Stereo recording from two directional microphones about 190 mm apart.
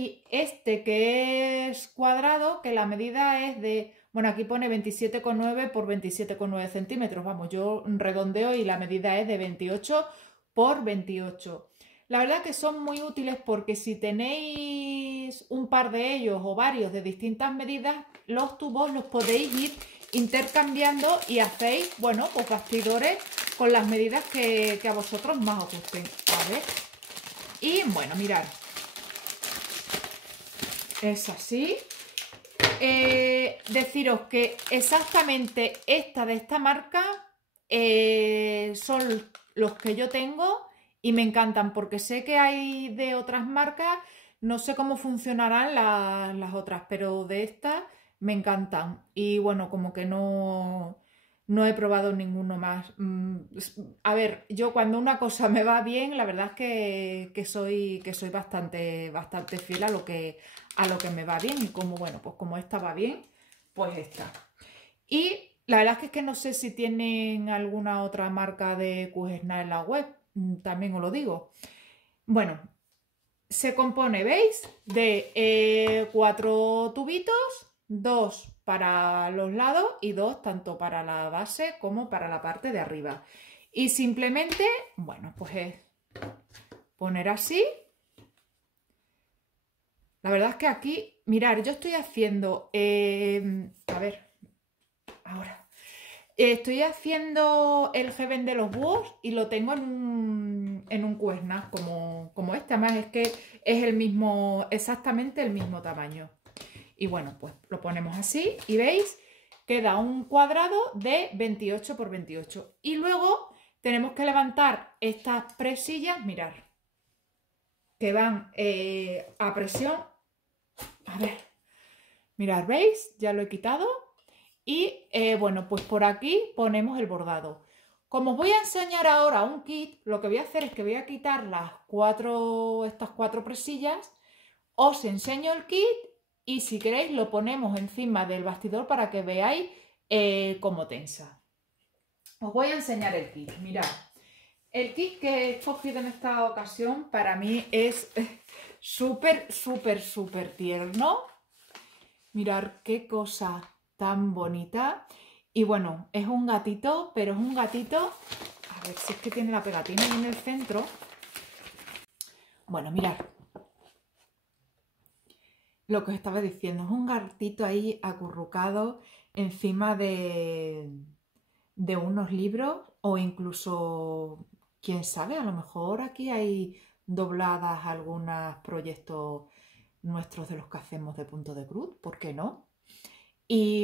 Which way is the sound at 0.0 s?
40° right (ahead or behind).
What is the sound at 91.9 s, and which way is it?
A woman's voice, 45° right (ahead or behind).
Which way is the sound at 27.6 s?
40° right (ahead or behind).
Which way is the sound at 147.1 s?
50° right (ahead or behind).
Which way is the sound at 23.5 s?
45° right (ahead or behind).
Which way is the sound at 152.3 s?
30° right (ahead or behind).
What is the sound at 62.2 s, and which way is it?
Speech, 40° right (ahead or behind).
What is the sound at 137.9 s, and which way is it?
Speech, 30° right (ahead or behind).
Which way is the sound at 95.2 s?
45° right (ahead or behind).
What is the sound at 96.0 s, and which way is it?
A woman's voice, 45° right (ahead or behind).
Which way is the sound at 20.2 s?
45° right (ahead or behind).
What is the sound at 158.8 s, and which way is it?
Speech, 15° right (ahead or behind).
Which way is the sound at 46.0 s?
40° right (ahead or behind).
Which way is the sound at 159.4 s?
40° right (ahead or behind).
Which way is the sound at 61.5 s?
25° right (ahead or behind).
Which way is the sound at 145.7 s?
65° right (ahead or behind).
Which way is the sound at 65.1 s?
45° right (ahead or behind).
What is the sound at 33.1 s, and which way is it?
A woman's voice, 50° right (ahead or behind).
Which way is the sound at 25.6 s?
10° right (ahead or behind).